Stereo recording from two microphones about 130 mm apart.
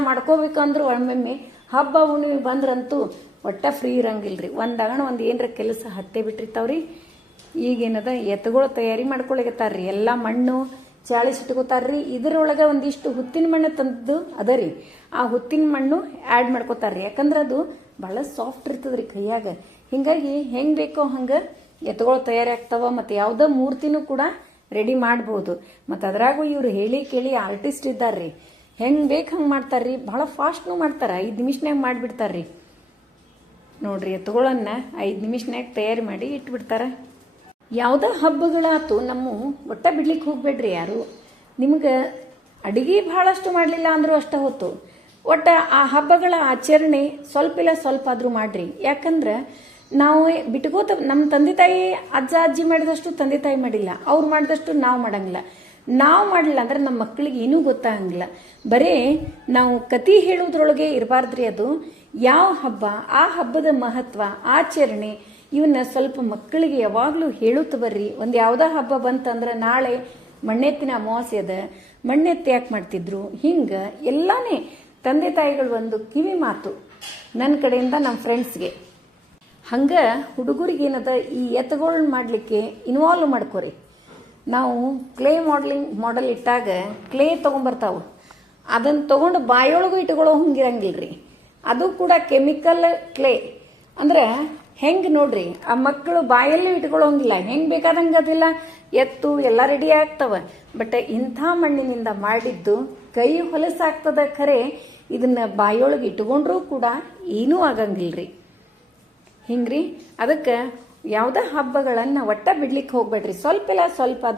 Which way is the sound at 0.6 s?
45° right (ahead or behind).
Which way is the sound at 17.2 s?
35° right (ahead or behind).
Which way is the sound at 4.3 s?
5° right (ahead or behind).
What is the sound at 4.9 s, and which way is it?
Speech, 30° right (ahead or behind).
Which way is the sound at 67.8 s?
40° right (ahead or behind).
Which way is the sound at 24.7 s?
15° right (ahead or behind).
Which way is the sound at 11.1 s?
25° right (ahead or behind).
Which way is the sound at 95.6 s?
25° right (ahead or behind).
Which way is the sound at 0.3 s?
25° right (ahead or behind).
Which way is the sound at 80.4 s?
20° right (ahead or behind).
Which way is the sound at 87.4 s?
15° right (ahead or behind).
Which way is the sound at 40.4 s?
55° right (ahead or behind).